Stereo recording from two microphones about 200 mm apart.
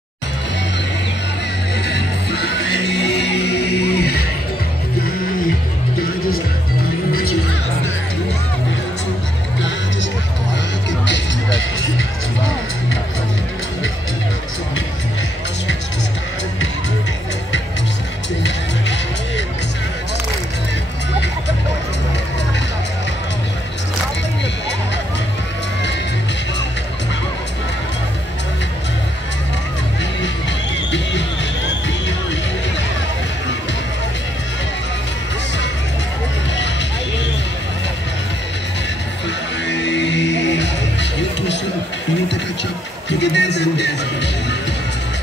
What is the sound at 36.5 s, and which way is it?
Music, 60° left (ahead or behind).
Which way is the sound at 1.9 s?
55° left (ahead or behind).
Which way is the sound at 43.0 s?
60° left (ahead or behind).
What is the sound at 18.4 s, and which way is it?
Music, 65° left (ahead or behind).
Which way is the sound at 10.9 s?
65° left (ahead or behind).